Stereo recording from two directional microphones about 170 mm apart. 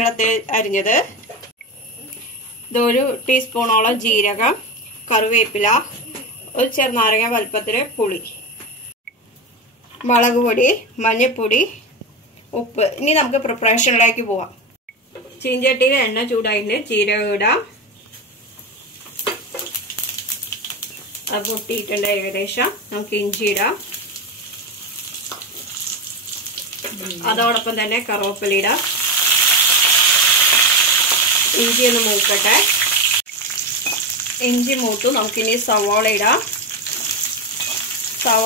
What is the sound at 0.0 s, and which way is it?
Speech, 50° left (ahead or behind).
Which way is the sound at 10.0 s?
45° left (ahead or behind).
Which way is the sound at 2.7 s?
50° left (ahead or behind).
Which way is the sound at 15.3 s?
80° left.